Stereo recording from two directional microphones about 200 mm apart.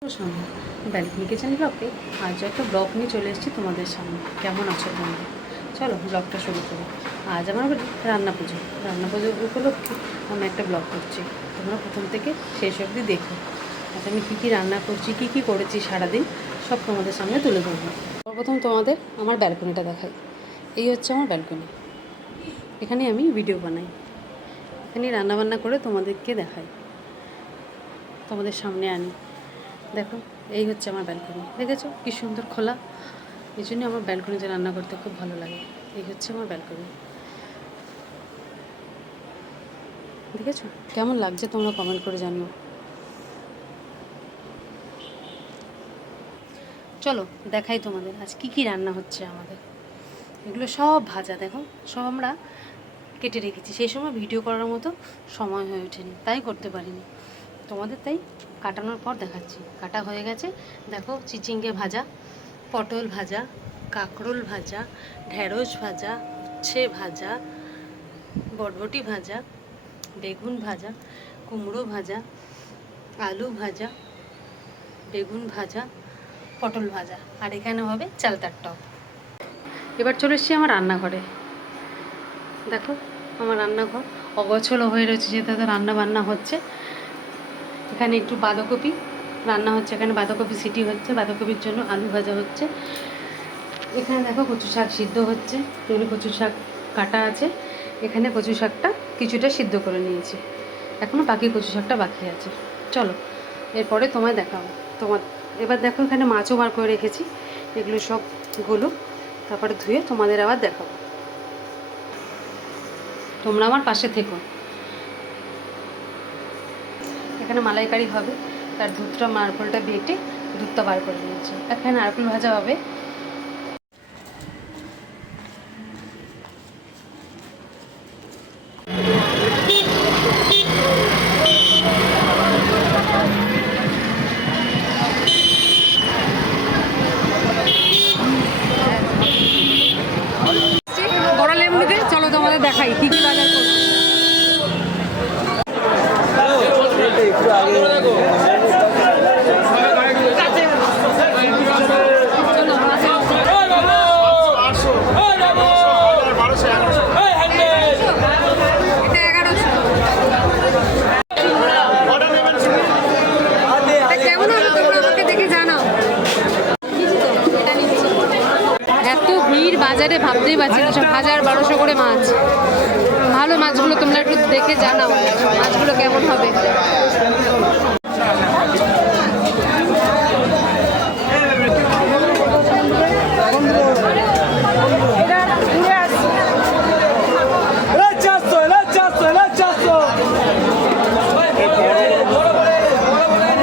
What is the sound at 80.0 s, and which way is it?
Speech, 5° left (ahead or behind).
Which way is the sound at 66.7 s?
5° right (ahead or behind).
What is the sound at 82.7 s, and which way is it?
Speech, centre (ahead or behind).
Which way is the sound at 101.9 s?
Centre (ahead or behind).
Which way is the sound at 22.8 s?
15° left (ahead or behind).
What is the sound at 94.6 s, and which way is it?
Speech, 10° right (ahead or behind).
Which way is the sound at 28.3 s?
5° left (ahead or behind).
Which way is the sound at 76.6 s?
5° right (ahead or behind).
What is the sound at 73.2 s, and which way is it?
Speech, centre (ahead or behind).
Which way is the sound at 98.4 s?
Centre (ahead or behind).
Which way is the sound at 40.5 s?
15° left (ahead or behind).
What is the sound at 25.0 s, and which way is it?
Speech, 5° left (ahead or behind).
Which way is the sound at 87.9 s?
Centre (ahead or behind).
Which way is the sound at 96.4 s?
10° right (ahead or behind).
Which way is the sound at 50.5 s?
5° right (ahead or behind).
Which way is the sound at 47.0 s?
Centre (ahead or behind).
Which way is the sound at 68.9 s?
5° right (ahead or behind).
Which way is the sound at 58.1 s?
5° left (ahead or behind).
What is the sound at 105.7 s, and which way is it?
Speech, centre (ahead or behind).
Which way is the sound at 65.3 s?
5° right (ahead or behind).